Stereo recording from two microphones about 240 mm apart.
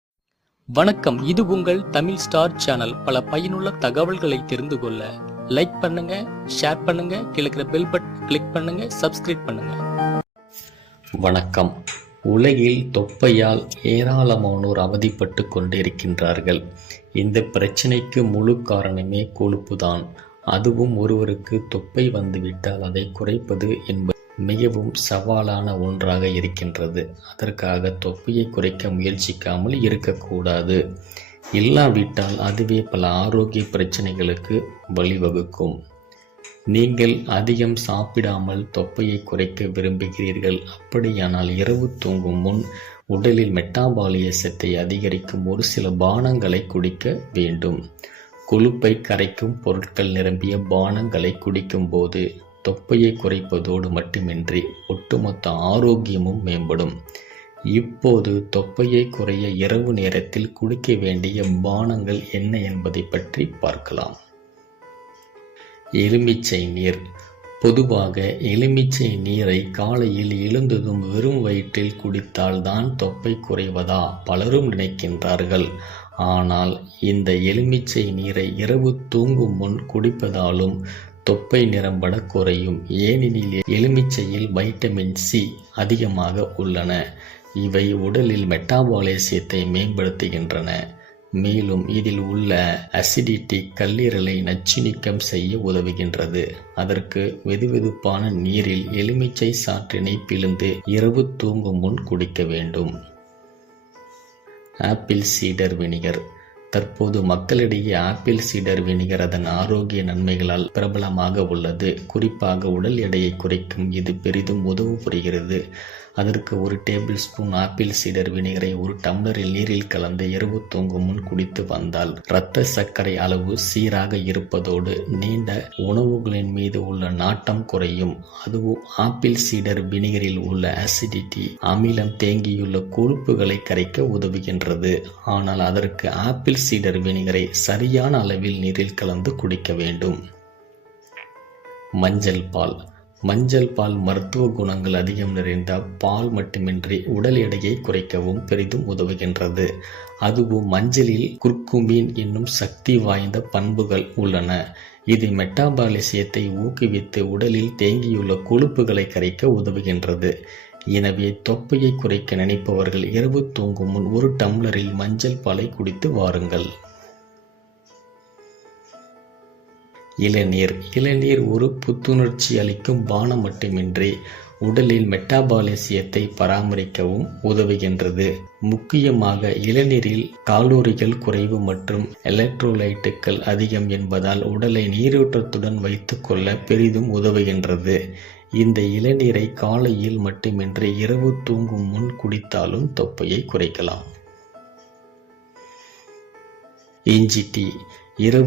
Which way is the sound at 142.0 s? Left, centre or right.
Right.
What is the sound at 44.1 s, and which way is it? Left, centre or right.
Speech, right.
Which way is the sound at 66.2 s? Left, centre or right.
Right.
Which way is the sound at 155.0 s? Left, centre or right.
Right.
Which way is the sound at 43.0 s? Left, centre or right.
Right.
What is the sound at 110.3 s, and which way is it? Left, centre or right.
Speech, right.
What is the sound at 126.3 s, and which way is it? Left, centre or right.
Speech, right.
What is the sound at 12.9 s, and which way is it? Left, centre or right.
Speech, right.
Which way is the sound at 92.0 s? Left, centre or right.
Right.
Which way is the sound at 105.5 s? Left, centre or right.
Right.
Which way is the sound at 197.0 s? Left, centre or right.
Right.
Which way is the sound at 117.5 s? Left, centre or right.
Right.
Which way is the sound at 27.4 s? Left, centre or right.
Right.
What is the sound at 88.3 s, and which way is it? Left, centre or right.
Speech, right.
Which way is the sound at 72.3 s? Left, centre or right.
Right.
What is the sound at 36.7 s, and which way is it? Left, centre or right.
Speech, right.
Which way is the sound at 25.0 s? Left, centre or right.
Right.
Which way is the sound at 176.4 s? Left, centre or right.
Right.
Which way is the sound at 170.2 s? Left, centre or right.
Right.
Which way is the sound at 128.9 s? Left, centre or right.
Right.